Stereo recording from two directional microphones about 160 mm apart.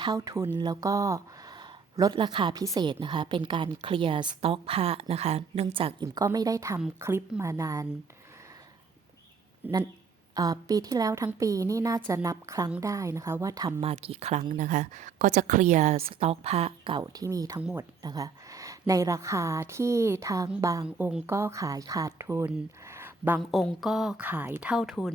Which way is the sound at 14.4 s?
60° right (ahead or behind).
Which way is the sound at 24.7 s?
Centre (ahead or behind).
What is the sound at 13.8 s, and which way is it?
A woman's voice, 35° right (ahead or behind).